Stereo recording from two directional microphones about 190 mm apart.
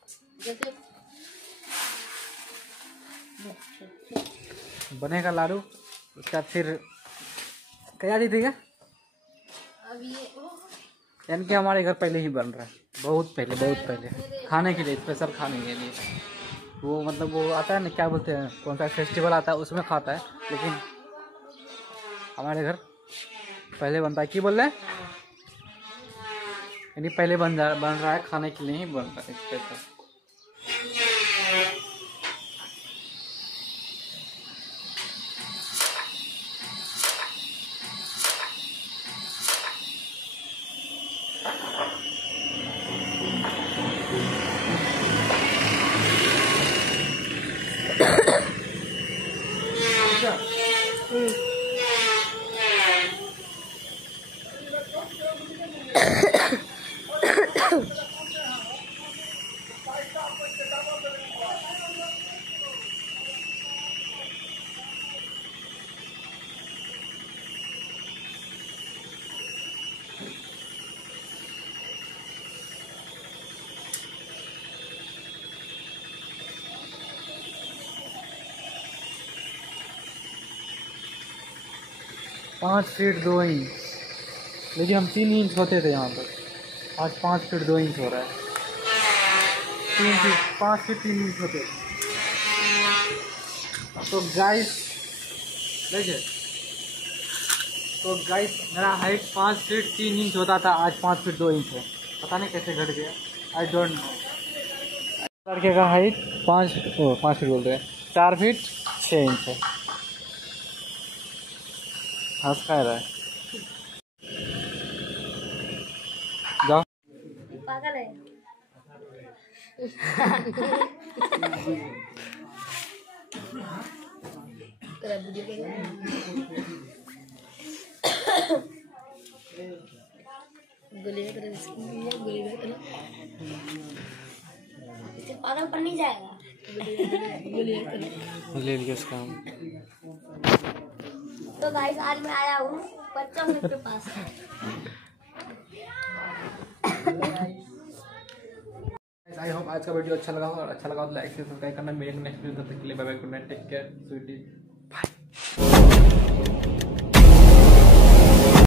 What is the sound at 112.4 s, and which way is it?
Speech, 5° right (ahead or behind).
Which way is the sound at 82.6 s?
20° right (ahead or behind).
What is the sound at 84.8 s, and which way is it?
Speech, 30° right (ahead or behind).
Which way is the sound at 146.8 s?
15° left (ahead or behind).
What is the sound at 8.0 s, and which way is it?
Speech, 10° right (ahead or behind).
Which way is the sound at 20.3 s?
5° left (ahead or behind).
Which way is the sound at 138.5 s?
Centre (ahead or behind).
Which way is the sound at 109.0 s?
10° right (ahead or behind).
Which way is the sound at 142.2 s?
15° left (ahead or behind).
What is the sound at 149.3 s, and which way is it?
Speech, 15° right (ahead or behind).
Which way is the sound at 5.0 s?
5° right (ahead or behind).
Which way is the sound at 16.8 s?
5° right (ahead or behind).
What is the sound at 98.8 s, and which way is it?
Speech, 10° right (ahead or behind).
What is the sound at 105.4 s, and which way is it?
Speech, 15° right (ahead or behind).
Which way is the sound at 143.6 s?
20° left (ahead or behind).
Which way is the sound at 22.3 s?
5° right (ahead or behind).